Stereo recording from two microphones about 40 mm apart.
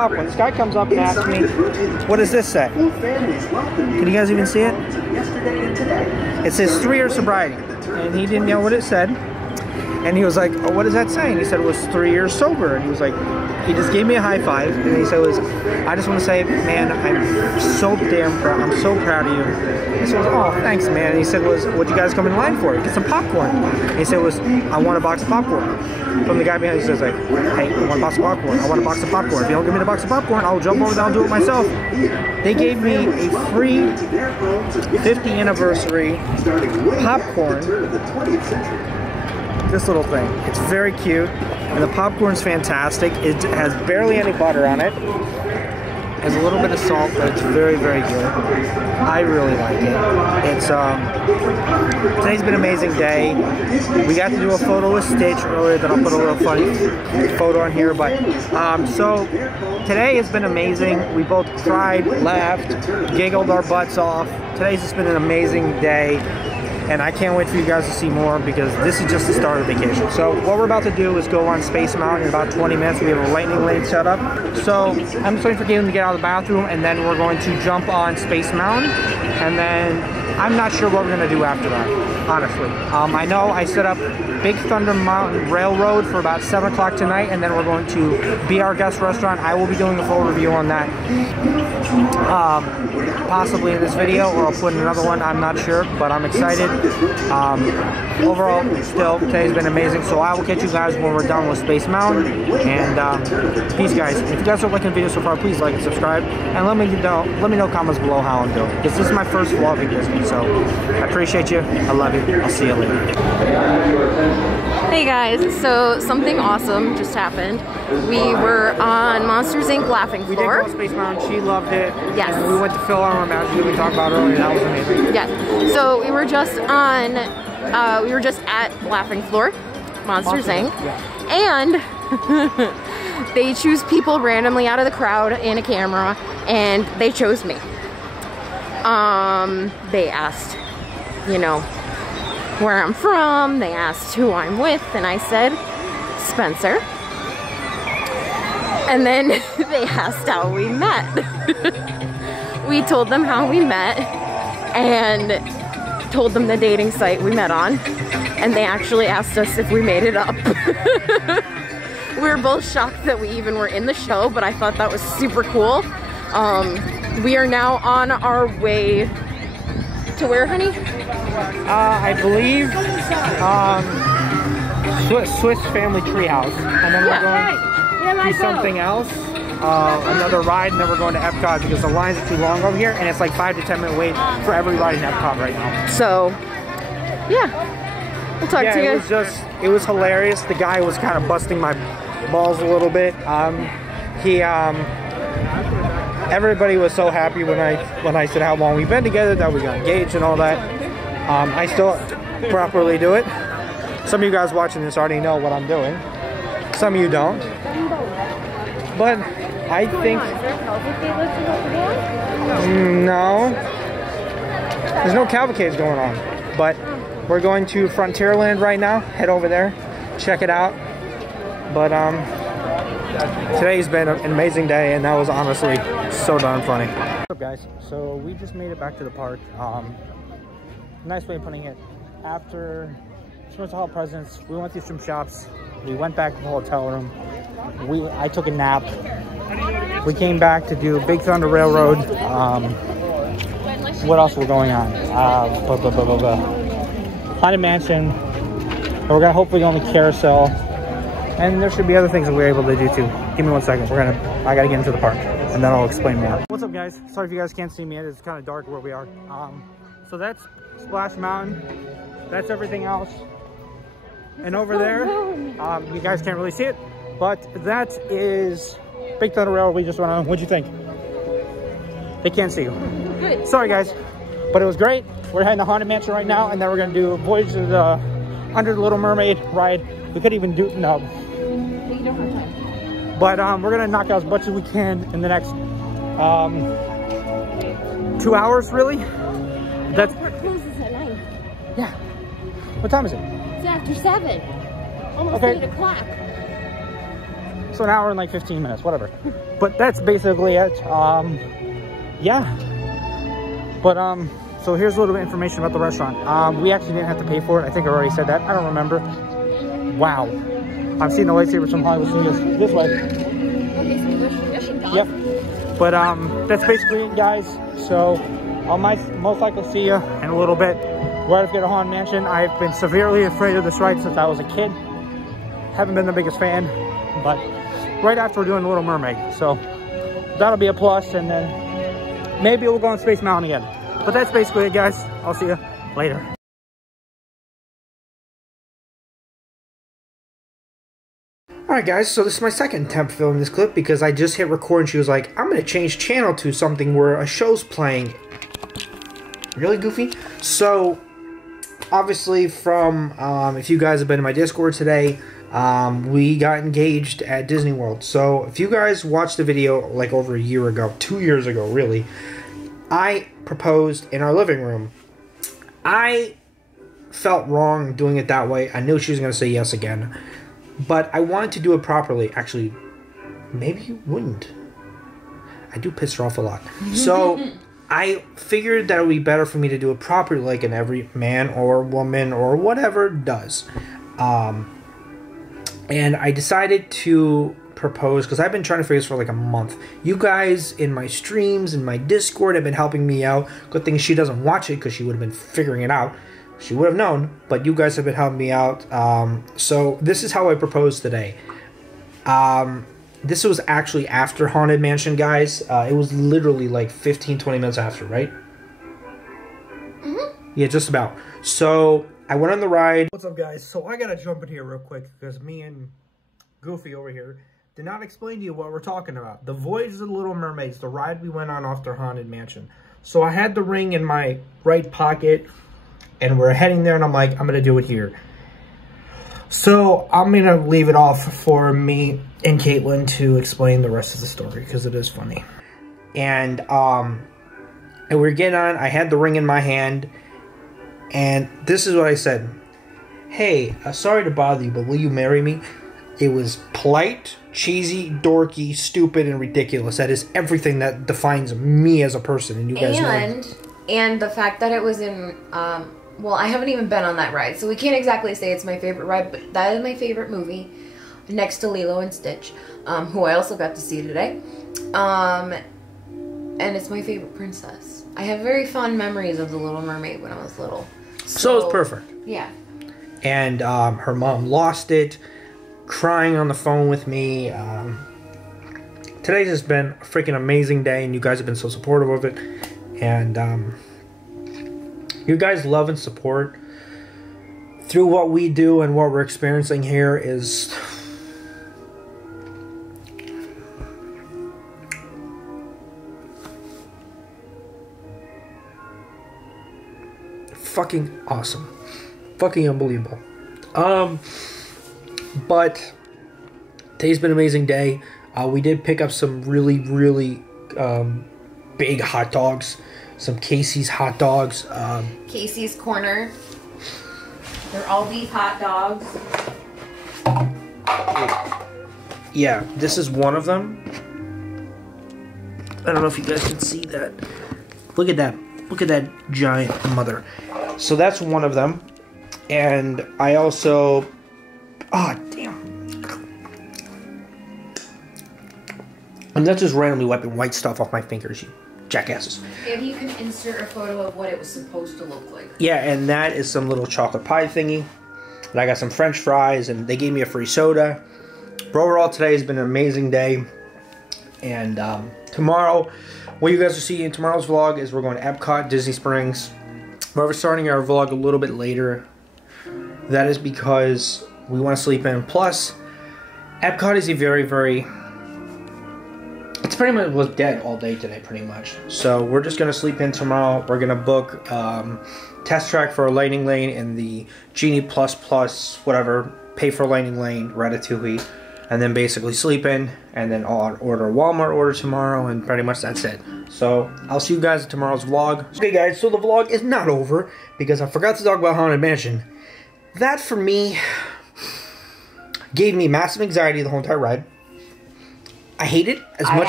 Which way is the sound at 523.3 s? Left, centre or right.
Centre.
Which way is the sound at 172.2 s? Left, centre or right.
Right.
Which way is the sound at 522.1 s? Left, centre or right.
Centre.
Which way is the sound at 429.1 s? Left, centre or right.
Right.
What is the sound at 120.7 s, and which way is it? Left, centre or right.
Speech, centre.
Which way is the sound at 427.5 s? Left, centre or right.
Right.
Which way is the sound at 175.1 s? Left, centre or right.
Right.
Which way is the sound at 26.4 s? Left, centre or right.
Centre.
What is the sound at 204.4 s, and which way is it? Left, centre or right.
Speech, centre.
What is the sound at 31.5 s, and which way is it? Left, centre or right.
Speech, centre.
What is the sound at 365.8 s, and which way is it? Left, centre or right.
Speech, centre.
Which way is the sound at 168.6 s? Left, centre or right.
Left.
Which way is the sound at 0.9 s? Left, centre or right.
Left.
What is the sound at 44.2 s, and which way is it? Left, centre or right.
Speech, right.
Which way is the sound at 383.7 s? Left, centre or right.
Centre.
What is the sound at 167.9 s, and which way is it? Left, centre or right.
Speech, centre.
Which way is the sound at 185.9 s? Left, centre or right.
Centre.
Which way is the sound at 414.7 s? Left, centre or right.
Right.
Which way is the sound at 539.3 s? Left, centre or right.
Centre.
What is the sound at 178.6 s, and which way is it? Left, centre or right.
Speech, right.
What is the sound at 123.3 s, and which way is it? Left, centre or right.
Speech, right.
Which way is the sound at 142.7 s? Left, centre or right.
Centre.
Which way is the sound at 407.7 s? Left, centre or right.
Centre.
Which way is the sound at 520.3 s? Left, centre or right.
Centre.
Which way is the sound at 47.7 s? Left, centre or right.
Centre.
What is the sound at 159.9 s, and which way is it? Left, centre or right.
Speech, left.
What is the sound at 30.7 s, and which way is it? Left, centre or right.
Speech, centre.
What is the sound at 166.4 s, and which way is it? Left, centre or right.
Speech, centre.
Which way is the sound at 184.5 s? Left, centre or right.
Right.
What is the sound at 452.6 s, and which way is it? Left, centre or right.
A woman's voice, centre.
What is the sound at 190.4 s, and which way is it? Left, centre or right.
Speech, centre.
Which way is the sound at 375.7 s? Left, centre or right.
Centre.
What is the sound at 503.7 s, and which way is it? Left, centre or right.
Speech, centre.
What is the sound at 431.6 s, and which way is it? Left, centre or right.
Speech, right.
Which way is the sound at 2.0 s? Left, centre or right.
Centre.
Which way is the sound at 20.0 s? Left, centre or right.
Centre.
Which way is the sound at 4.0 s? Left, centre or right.
Centre.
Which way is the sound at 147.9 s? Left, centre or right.
Centre.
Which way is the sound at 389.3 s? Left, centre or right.
Centre.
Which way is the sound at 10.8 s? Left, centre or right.
Centre.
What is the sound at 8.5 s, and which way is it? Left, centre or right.
Speech, centre.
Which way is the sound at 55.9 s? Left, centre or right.
Centre.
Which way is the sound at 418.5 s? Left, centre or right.
Right.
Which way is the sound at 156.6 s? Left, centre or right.
Centre.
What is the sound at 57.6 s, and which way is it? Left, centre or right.
Speech, centre.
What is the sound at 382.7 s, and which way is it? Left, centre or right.
Speech, centre.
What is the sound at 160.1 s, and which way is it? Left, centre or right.
Speech, centre.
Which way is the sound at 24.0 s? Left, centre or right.
Centre.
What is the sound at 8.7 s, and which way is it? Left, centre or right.
Speech, centre.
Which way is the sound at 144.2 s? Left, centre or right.
Centre.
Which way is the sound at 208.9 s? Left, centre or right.
Right.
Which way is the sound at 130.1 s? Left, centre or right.
Centre.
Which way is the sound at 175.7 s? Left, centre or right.
Right.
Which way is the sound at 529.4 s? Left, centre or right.
Centre.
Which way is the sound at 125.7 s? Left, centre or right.
Centre.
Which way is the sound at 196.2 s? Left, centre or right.
Centre.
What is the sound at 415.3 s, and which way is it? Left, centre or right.
Speech, right.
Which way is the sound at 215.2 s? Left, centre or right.
Centre.